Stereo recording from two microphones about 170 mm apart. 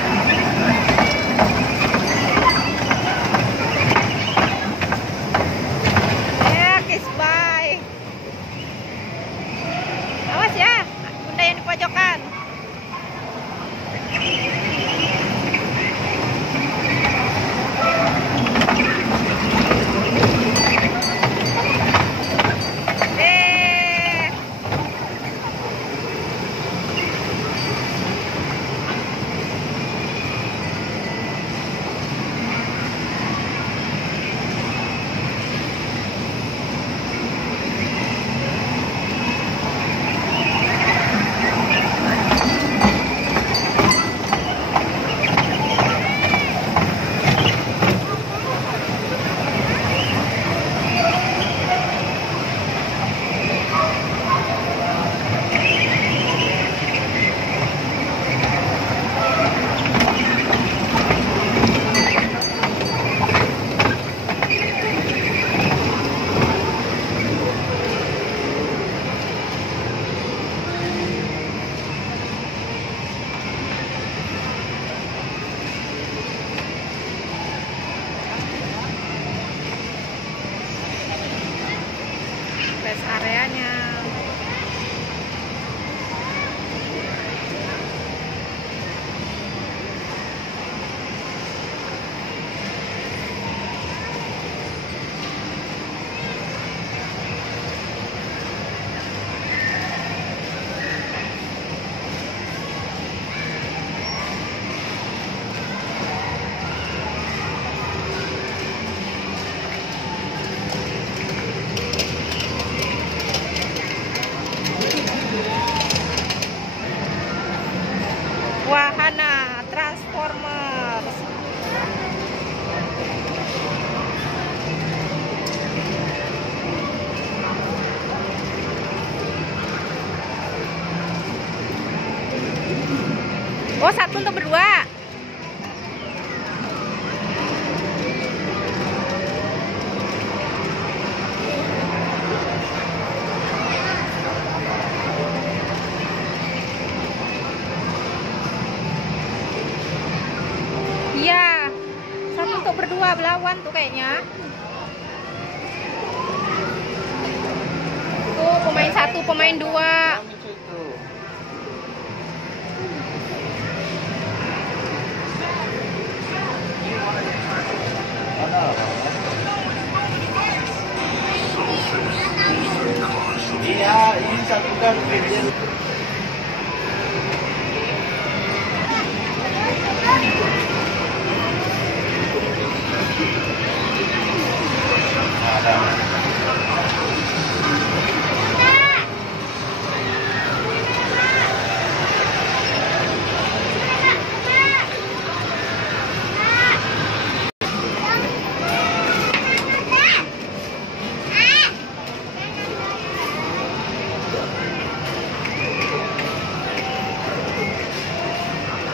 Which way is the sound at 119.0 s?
25° right (ahead or behind).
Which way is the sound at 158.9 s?
Centre (ahead or behind).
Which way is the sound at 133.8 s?
10° right (ahead or behind).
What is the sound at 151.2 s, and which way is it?
Music, 15° left (ahead or behind).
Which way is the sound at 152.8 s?
20° left (ahead or behind).